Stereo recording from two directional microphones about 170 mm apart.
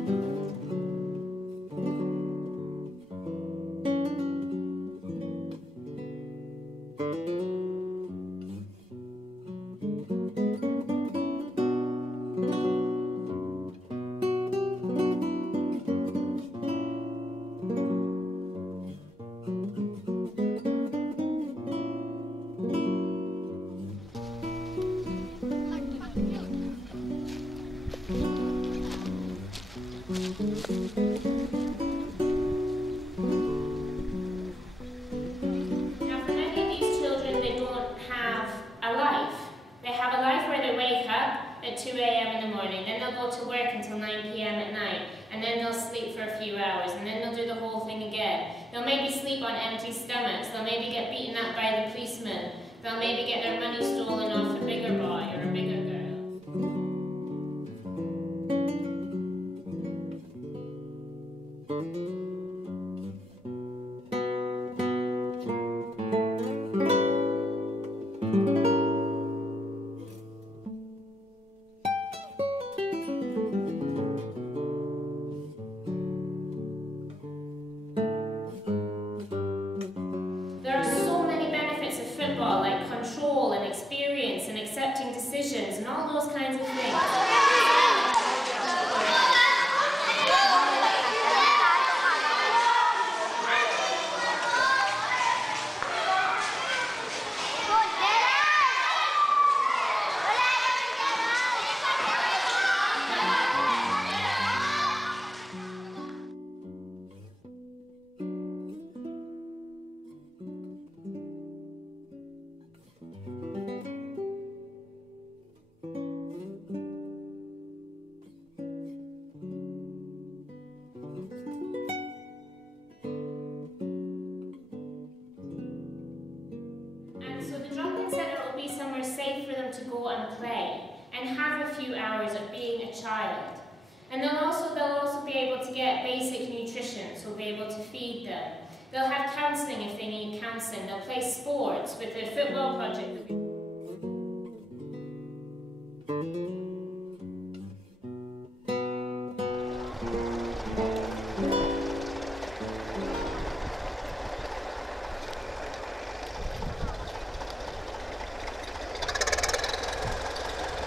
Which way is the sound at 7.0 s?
35° right (ahead or behind).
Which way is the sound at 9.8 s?
35° right (ahead or behind).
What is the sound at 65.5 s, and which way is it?
Music, 35° right (ahead or behind).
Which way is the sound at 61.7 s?
40° right (ahead or behind).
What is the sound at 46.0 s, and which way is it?
A woman's voice, centre (ahead or behind).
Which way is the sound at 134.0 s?
Centre (ahead or behind).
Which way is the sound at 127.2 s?
Centre (ahead or behind).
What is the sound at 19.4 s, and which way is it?
Music, 35° right (ahead or behind).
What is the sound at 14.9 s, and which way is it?
Music, 35° right (ahead or behind).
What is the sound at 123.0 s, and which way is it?
Guitar, 35° right (ahead or behind).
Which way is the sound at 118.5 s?
40° right (ahead or behind).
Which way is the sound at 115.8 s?
35° right (ahead or behind).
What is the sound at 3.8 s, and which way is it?
Guitar, 35° right (ahead or behind).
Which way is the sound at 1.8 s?
35° right (ahead or behind).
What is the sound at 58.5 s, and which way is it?
Music, 35° right (ahead or behind).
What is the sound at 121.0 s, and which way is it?
Music, 35° right (ahead or behind).